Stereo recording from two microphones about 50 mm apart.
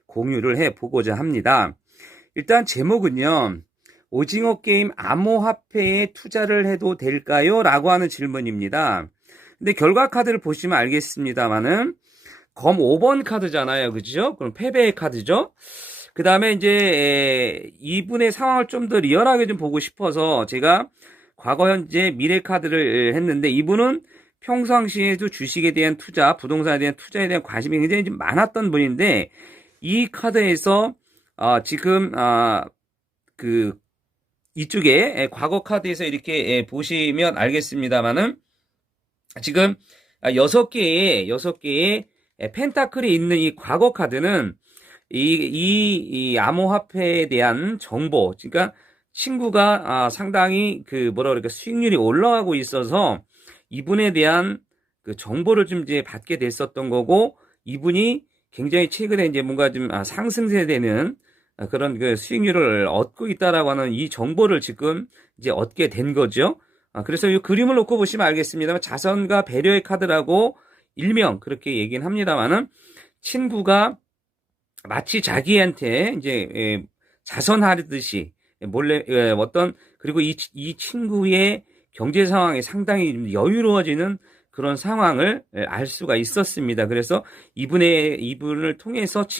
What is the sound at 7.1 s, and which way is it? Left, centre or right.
Speech, right.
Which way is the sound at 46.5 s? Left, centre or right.
Right.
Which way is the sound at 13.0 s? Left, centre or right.
Right.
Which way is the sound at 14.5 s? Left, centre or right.
Right.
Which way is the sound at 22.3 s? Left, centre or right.
Right.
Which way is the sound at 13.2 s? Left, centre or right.
Centre.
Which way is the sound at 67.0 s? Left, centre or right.
Right.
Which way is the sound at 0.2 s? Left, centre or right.
Right.